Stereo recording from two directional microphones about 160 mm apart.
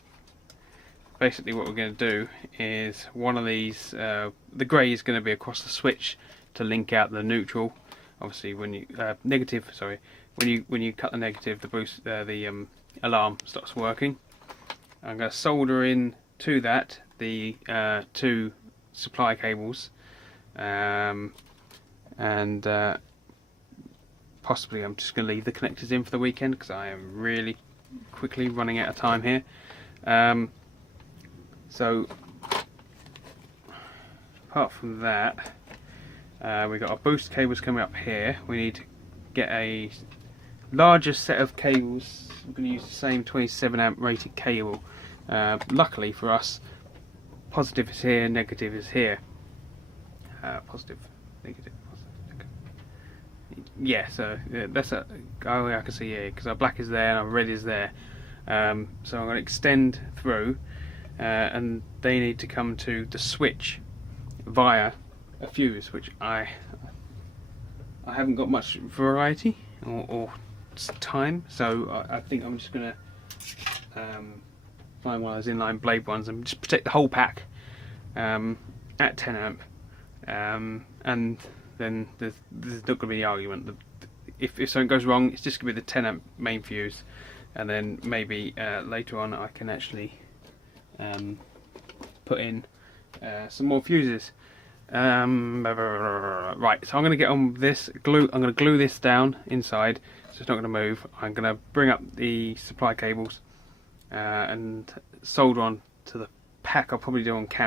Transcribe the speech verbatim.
basically what we're going to do is one of these, uh, the grey is going to be across the switch to link out the neutral. Obviously when you, uh, negative, sorry, when you when you cut the negative, the boost, uh, the um, alarm stops working. I'm going to solder in to that the uh, two supply cables, um, and uh, possibly I'm just going to leave the connectors in for the weekend because I am really quickly running out of time here. Um, so apart from that, uh, we've got our boost cables coming up here. We need to get a larger set of cables. I'm going to use the same twenty-seven amp rated cable. Uh, luckily for us, positive is here, negative is here. Uh, positive, negative, positive, negative. Yeah, so yeah, that's a. Oh, yeah, I can see here because our black is there and our red is there. Um, so I'm going to extend through, uh, and they need to come to the switch via a fuse, which I I haven't got much variety or, or time, so I, I think I'm just going to um, find one of those inline blade ones and just protect the whole pack um, at ten amp, um, and then there's, there's not going to be any argument. The, if, if something goes wrong, it's just going to be the ten amp main fuse, and then maybe uh, later on I can actually um, put in uh, some more fuses. Um, right, so I'm going to get on with this glue. I'm going to glue this down inside, so it's not going to move. I'm going to bring up the supply cables uh, and solder on to the pack. I'll probably do on camera.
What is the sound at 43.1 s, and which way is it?
Speech, 20° right (ahead or behind).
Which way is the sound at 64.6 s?
20° right (ahead or behind).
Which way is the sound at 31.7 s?
20° right (ahead or behind).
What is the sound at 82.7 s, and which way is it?
Speech, 15° right (ahead or behind).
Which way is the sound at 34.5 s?
15° right (ahead or behind).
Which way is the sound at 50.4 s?
15° right (ahead or behind).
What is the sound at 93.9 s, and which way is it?
Speech, 15° right (ahead or behind).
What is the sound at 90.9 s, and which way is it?
Speech, 30° left (ahead or behind).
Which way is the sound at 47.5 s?
15° right (ahead or behind).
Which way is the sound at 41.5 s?
30° right (ahead or behind).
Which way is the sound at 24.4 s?
25° right (ahead or behind).